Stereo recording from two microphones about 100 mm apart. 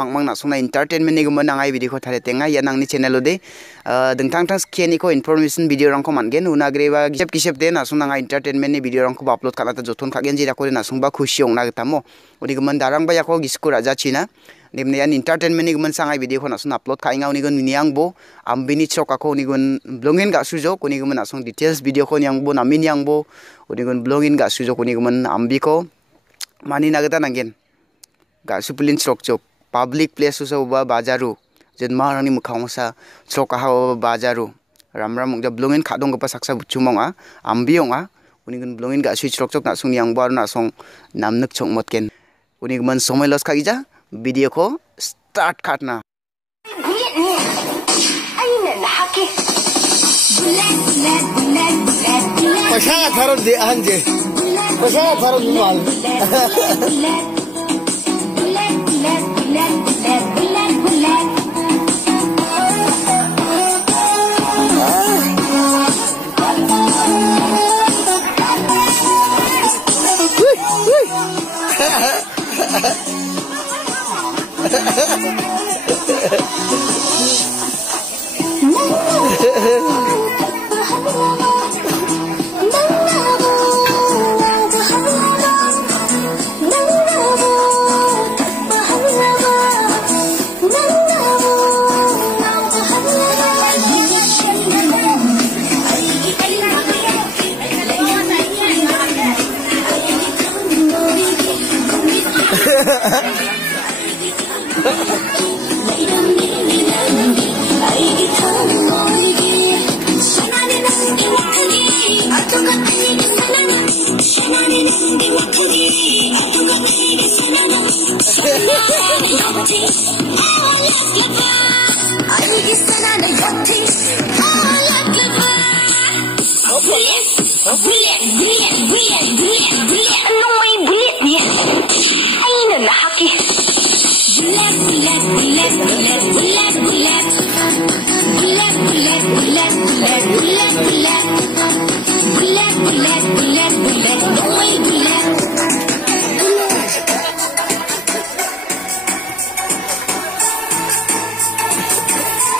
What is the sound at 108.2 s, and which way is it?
Music, 25° left (ahead or behind).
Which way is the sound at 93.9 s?
55° right (ahead or behind).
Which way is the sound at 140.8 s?
45° left (ahead or behind).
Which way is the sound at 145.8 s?
15° left (ahead or behind).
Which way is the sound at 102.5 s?
30° left (ahead or behind).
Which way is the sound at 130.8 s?
65° left (ahead or behind).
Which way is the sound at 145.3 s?
30° left (ahead or behind).